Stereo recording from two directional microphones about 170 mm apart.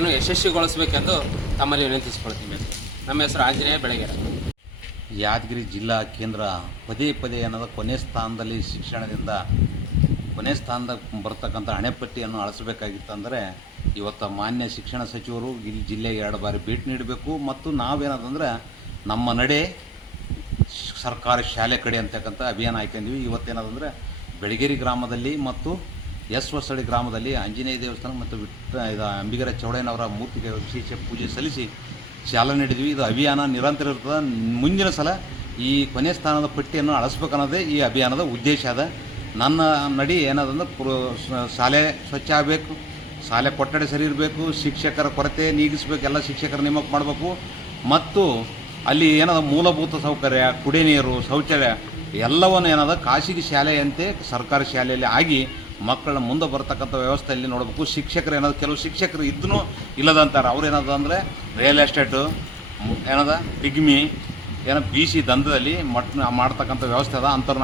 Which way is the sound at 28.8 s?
15° right (ahead or behind).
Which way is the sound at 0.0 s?
15° right (ahead or behind).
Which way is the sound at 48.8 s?
25° right (ahead or behind).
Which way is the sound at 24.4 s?
30° right (ahead or behind).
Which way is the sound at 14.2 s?
30° right (ahead or behind).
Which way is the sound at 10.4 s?
25° right (ahead or behind).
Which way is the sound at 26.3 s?
25° right (ahead or behind).